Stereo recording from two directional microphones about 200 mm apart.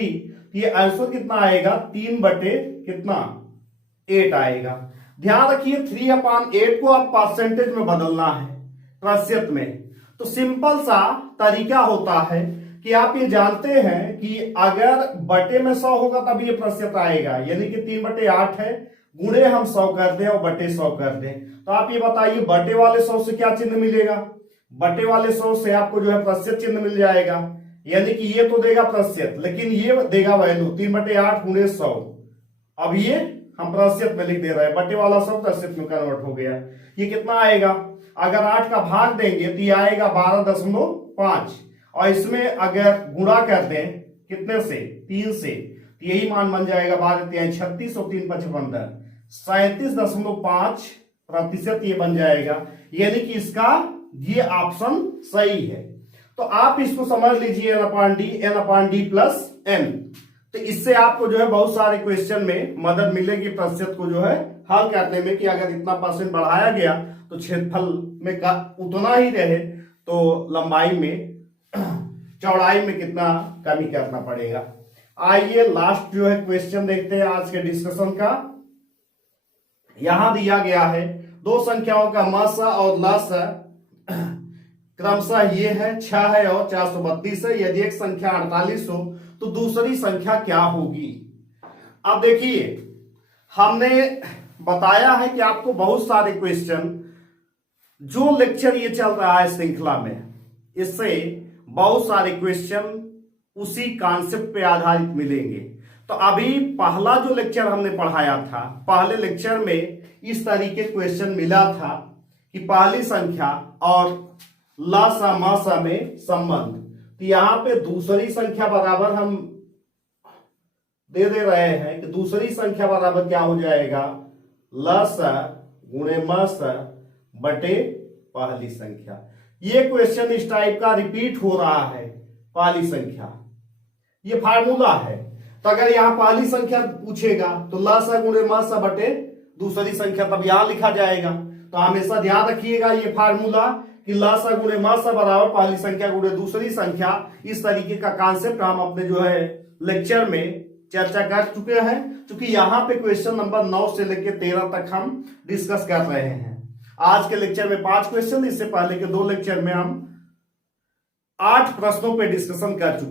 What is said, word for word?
ये आंसर कितना आएगा, तीन बटे कितना एट आएगा। ध्यान रखिए थ्री अपॉन एट को अब परसेंटेज में बदलना है, प्रतिशत में। तो सिंपल सा तरीका होता है कि आप ये जानते हैं कि अगर बटे में सौ होगा तब ये प्रतिशत आएगा, यानी कि तीन बटे आठ है, गुणे हम सौ कर दें और बटे सौ कर दें। तो आप ये बताइए बटे वाले सौ से क्या चिन्ह मिलेगा, बटे वाले सौ से आपको जो है प्रतिशत चिन्ह मिल जाएगा, यानी कि ये तो देगा प्रतिशत लेकिन ये देगा वैल्यू, तीन बटे आठ गुणे सौ। अब ये हम प्रतिशत में लिख दे रहे हैं, बटे वाला सौ प्रतिशत में कन्वर्ट हो गया। ये कितना आएगा, अगर आठ का भाग देंगे तो ये आएगा बारह दशमलव पांच, और इसमें अगर गुणा कर दें कितने से, तीन से, तो यही मान बन जाएगा बारह त्याई छत्तीस और तीन पचपन सैंतीस दशमलव पांच प्रतिशत ये बन जाएगा, यानी कि इसका ये ऑप्शन सही है। तो आप इसको समझ लीजिए N upon D, N upon D plus N. तो इससे आपको जो है बहुत सारे क्वेश्चन में मदद मिलेगी प्रतिशत को जो है हल करने में, कि अगर इतना परसेंट बढ़ाया गया तो क्षेत्रफल में का उतना ही रहे तो लंबाई में चौड़ाई में कितना कमी करना पड़ेगा। आइए लास्ट जो है क्वेश्चन देखते हैं आज के डिस्कशन का। यहां दिया गया है दो संख्याओं का मसा और लसा क्रमशः ये है छह है और चार सौ बत्तीस है। यदि एक संख्या अड़तालीस हो तो दूसरी संख्या क्या होगी। अब देखिए हमने बताया है कि आपको बहुत सारे क्वेश्चन, जो लेक्चर ये चल रहा है श्रृंखला में, इससे बहुत सारे क्वेश्चन उसी कॉन्सेप्ट पे आधारित मिलेंगे। तो अभी पहला जो लेक्चर हमने पढ़ाया था, पहले लेक्चर में इस तरीके क्वेश्चन मिला था कि पहली संख्या और लसा मसा में संबंध। तो यहां पे दूसरी संख्या बराबर हम दे दे रहे हैं कि दूसरी संख्या बराबर क्या हो जाएगा, लसा गुणे मसा बटे पहली संख्या। ये क्वेश्चन इस टाइप का रिपीट हो रहा है, पहली संख्या, ये फार्मूला है। तो अगर यहां पहली संख्या पूछेगा तो लसा गुणे मसा बटे दूसरी संख्या, तब यहां लिखा जाएगा। तो हमेशा ध्यान रखिएगा ये फार्मूला कि लसा गुणे मसा बराबर पहली संख्या गुणे दूसरी संख्या। इस तरीके का कॉन्सेप्ट हम अपने जो है लेक्चर में चर्चा कर चुके हैं, क्योंकि यहाँ पे क्वेश्चन नंबर नौ से लेकर तेरह तक हम डिस्कस कर रहे हैं। आज के लेक्चर में पांच क्वेश्चन, इससे पहले के दो लेक्चर में हम आठ प्रश्नों पे डिस्कशन कर चुके हैं।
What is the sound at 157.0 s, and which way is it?
Speech, 15° right (ahead or behind).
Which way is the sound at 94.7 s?
20° right (ahead or behind).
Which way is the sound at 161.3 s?
10° right (ahead or behind).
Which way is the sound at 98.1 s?
10° right (ahead or behind).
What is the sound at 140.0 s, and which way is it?
Speech, 20° right (ahead or behind).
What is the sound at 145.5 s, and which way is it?
Speech, 15° right (ahead or behind).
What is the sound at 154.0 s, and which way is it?
Speech, 10° right (ahead or behind).